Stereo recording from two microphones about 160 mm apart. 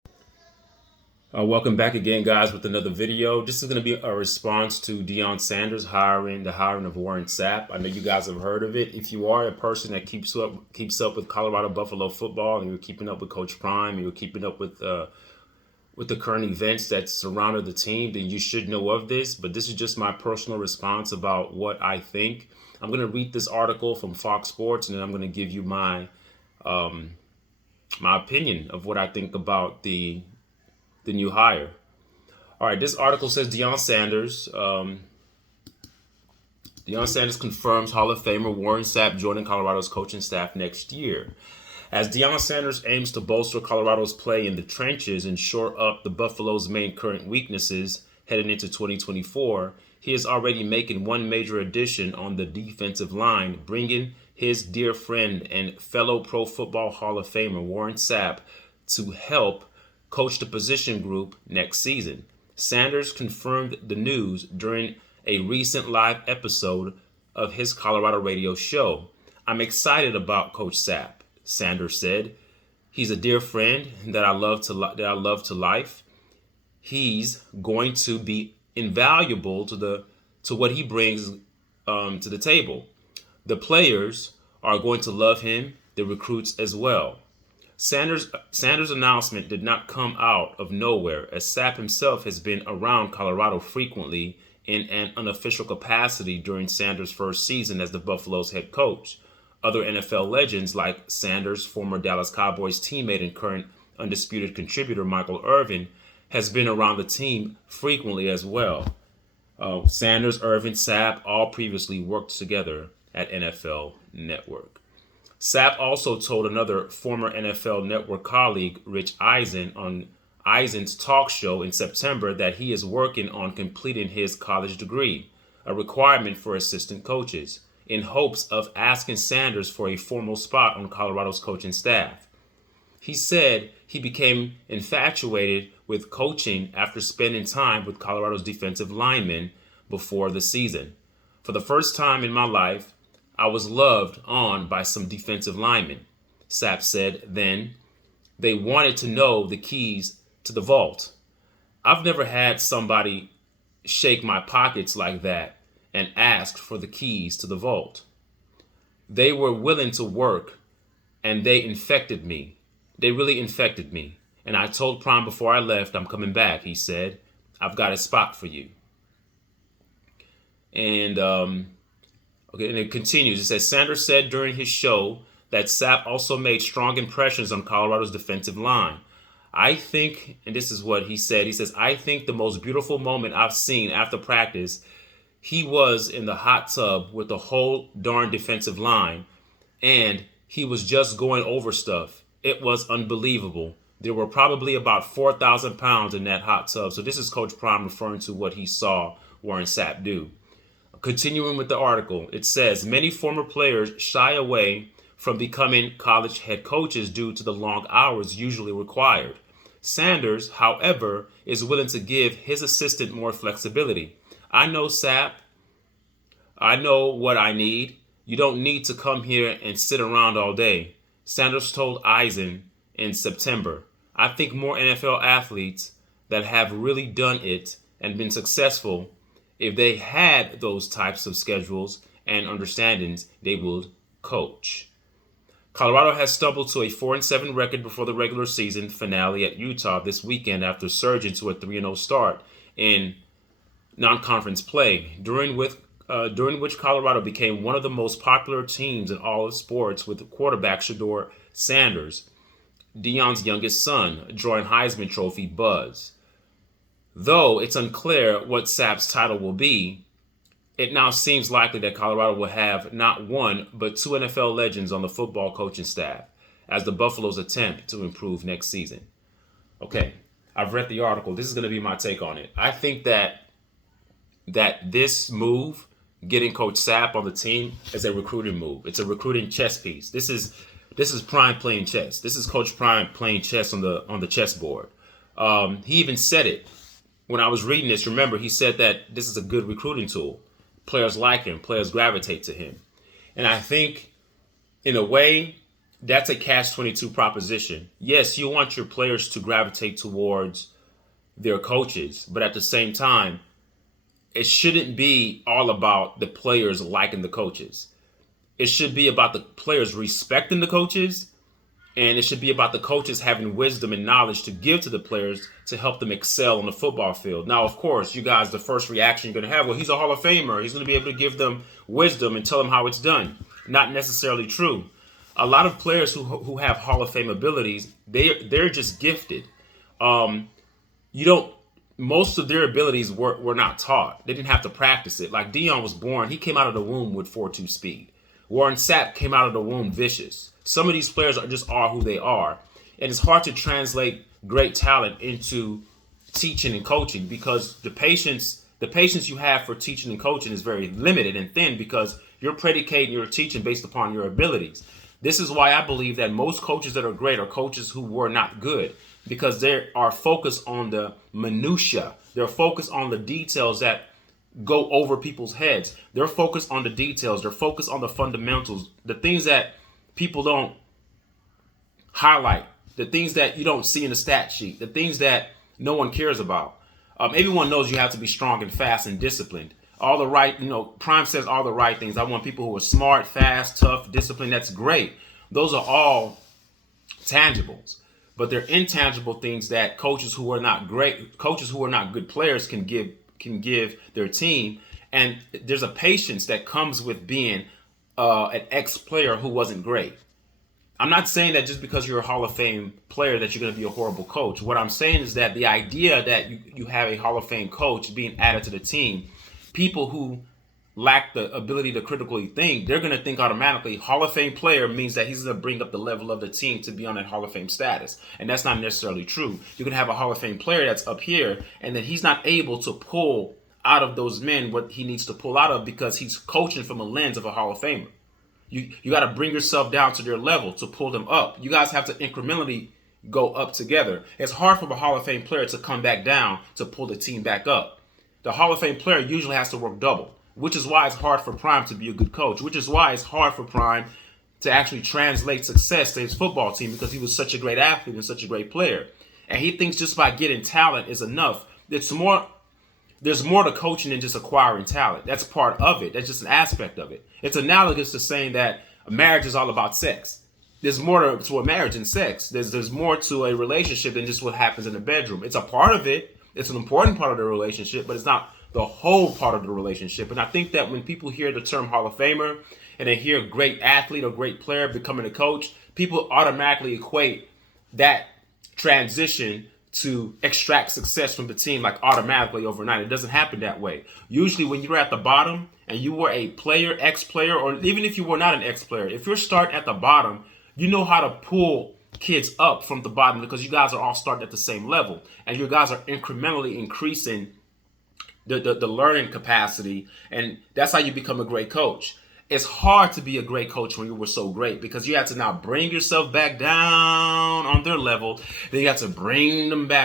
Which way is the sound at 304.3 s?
15° right (ahead or behind).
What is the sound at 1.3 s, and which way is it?
Speech, 15° right (ahead or behind).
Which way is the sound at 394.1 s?
10° right (ahead or behind).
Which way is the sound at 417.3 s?
5° right (ahead or behind).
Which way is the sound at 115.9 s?
15° right (ahead or behind).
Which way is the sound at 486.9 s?
10° right (ahead or behind).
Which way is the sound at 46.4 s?
15° right (ahead or behind).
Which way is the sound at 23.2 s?
20° right (ahead or behind).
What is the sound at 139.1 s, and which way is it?
Speech, 15° right (ahead or behind).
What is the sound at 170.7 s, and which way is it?
Speech, 15° right (ahead or behind).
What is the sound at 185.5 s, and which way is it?
Speech, 15° right (ahead or behind).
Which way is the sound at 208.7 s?
15° right (ahead or behind).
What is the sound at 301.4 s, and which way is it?
Speech, 15° right (ahead or behind).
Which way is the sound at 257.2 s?
15° right (ahead or behind).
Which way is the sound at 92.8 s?
15° right (ahead or behind).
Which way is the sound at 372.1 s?
10° right (ahead or behind).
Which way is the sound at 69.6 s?
15° right (ahead or behind).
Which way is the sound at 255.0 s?
15° right (ahead or behind).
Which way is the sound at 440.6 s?
10° right (ahead or behind).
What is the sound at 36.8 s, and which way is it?
Speech, 20° right (ahead or behind).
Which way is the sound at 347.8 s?
15° right (ahead or behind).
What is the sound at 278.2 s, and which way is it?
Speech, 15° right (ahead or behind).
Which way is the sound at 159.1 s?
15° right (ahead or behind).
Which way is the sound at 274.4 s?
15° right (ahead or behind).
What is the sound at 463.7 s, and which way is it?
Speech, 10° right (ahead or behind).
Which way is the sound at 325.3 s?
15° right (ahead or behind).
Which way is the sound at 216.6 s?
15° right (ahead or behind).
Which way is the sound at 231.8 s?
15° right (ahead or behind).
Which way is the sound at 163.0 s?
15° right (ahead or behind).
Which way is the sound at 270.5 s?
15° right (ahead or behind).